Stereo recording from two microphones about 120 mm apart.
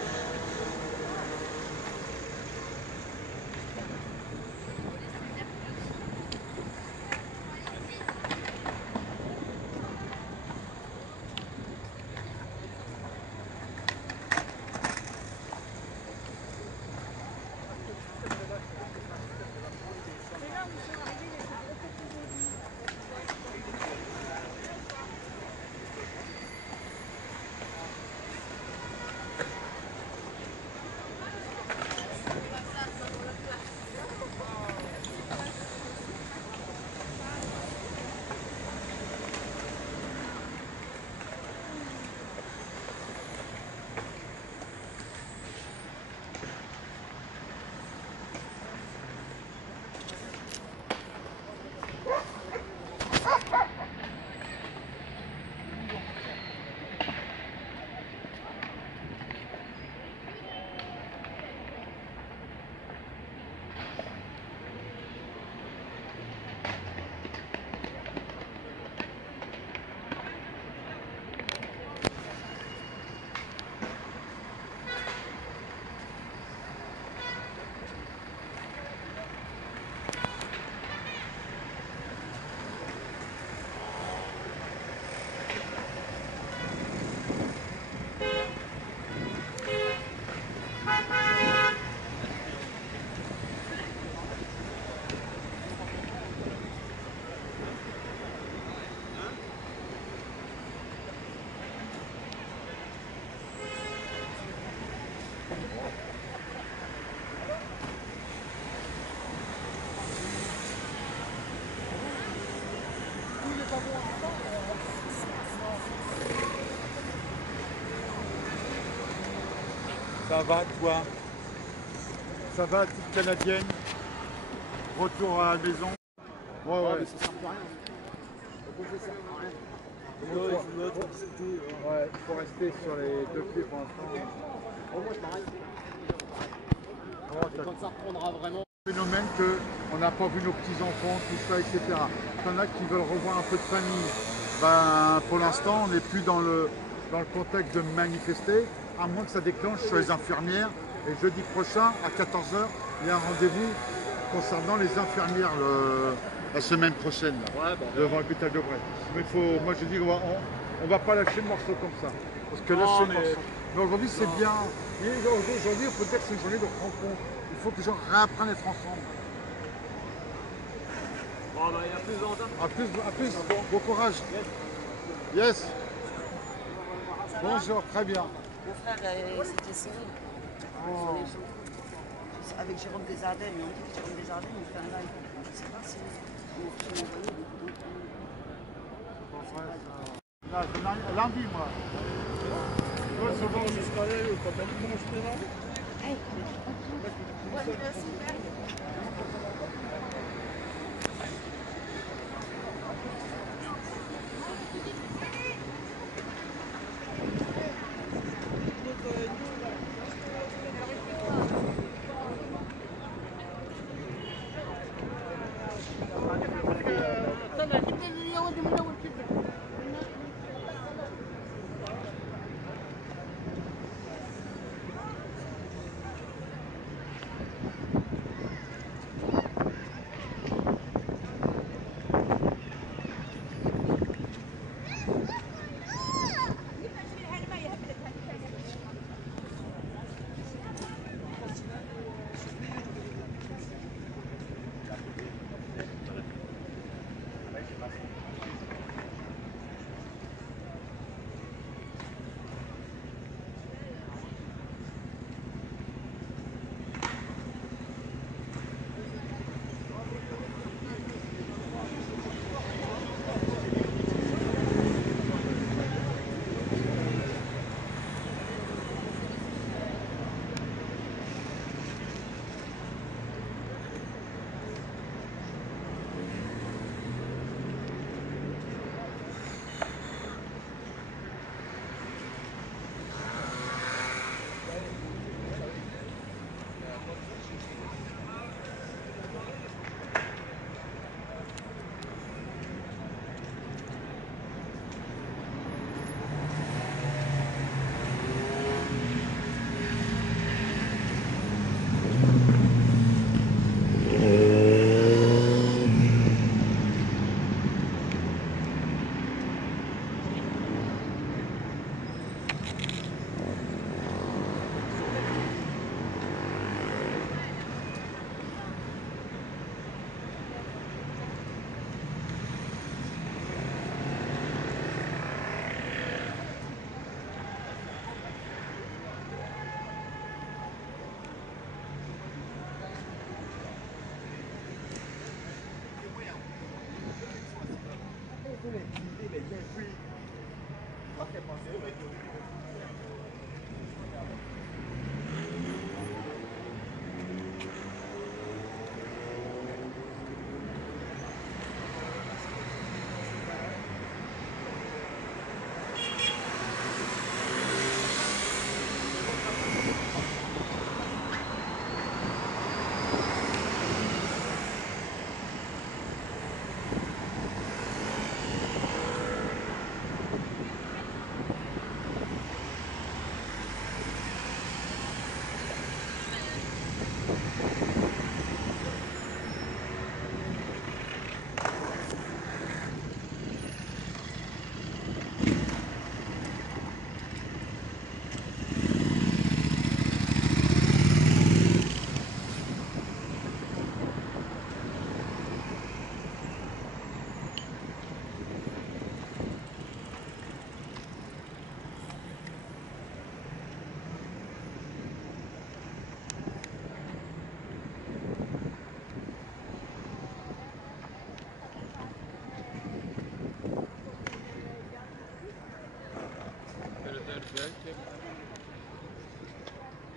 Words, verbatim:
Ça va toi? Ça va, petite canadienne? Retour à la maison? Ouais, ouais. Mais ça sert à rien. Pourquoi ça sert à rien? L'autre, l'autre, ouais, il faut rester sur les deux pieds pour l'instant. Au moins, je m'arrête. Oh, quand ça reprendra vraiment. Phénomène qu'on n'a pas vu nos petits-enfants, tout ça, et cetera. Il y en a qui veulent revoir un peu de famille. Ben, pour l'instant, on n'est plus dans le, dans le contexte de manifester, à moins que ça déclenche sur les infirmières. Et jeudi prochain, à quatorze heures, il y a un rendez-vous concernant les infirmières le, la semaine prochaine, là, ouais, bah, devant l'hôpital de Bray. Mais faut, moi, je dis qu'on ne va pas lâcher le morceau comme ça. Parce que lâcher le morceau. Mais aujourd'hui, c'est bien. Aujourd'hui, on peut dire que c'est une journée de rencontre. Il faut que les gens réapprennent à être ensemble. Bon, bah, il y a plus d'entendre. À plus, à plus. Bon courage. Yes. Yes. Bonjour, très bien. Mon frère, euh, c'était Cyril. Oh. Avec Jérôme Desardennes. On dit que Jérôme Desardennes, il fait un live. Je ne sais pas si mon frère m'a envoyé des photos. Lundi, moi. Ouais, c'est bon, je serai allé quand même mon là. Hey, ouais, merci. Belki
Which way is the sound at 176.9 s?
25° left (ahead or behind).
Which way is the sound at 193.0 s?
20° left (ahead or behind).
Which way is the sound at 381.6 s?
30° left (ahead or behind).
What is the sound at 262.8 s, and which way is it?
Vehicle, 15° left (ahead or behind).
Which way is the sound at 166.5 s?
30° left (ahead or behind).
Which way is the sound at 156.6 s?
10° left (ahead or behind).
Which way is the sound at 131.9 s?
30° left (ahead or behind).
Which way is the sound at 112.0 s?
25° left (ahead or behind).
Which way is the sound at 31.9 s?
15° left (ahead or behind).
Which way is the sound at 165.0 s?
15° left (ahead or behind).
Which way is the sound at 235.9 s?
10° left (ahead or behind).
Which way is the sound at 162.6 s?
20° left (ahead or behind).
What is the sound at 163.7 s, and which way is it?
Speech, 25° left (ahead or behind).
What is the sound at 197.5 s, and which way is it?
Speech, 10° left (ahead or behind).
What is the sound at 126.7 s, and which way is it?
Speech, 15° left (ahead or behind).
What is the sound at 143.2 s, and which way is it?
Speech, 15° left (ahead or behind).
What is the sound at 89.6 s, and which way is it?
Vehicle, 15° left (ahead or behind).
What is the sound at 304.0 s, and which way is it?
Vehicle, 25° left (ahead or behind).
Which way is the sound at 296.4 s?
30° left (ahead or behind).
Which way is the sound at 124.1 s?
15° left (ahead or behind).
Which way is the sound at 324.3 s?
20° left (ahead or behind).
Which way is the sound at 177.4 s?
15° left (ahead or behind).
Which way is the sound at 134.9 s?
30° left (ahead or behind).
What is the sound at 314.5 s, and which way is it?
Vehicle, 30° left (ahead or behind).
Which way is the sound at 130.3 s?
20° left (ahead or behind).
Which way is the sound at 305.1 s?
50° left (ahead or behind).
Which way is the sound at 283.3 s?
20° left (ahead or behind).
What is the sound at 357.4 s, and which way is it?
Vehicle, 20° left (ahead or behind).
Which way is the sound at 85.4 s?
20° left (ahead or behind).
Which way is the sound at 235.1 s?
90° right.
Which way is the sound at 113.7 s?
20° left (ahead or behind).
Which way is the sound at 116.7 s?
15° left (ahead or behind).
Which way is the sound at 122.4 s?
30° left (ahead or behind).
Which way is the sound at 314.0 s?
50° left (ahead or behind).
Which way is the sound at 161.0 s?
25° left (ahead or behind).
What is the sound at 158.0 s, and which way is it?
Speech, 25° left (ahead or behind).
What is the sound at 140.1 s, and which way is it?
Speech, 20° left (ahead or behind).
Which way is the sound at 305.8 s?
20° left (ahead or behind).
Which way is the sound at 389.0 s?
15° left (ahead or behind).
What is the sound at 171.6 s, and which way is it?
A man's voice, 20° left (ahead or behind).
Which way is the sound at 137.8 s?
10° left (ahead or behind).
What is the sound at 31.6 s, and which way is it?
Run, 25° left (ahead or behind).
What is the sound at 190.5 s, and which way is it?
Speech, 15° left (ahead or behind).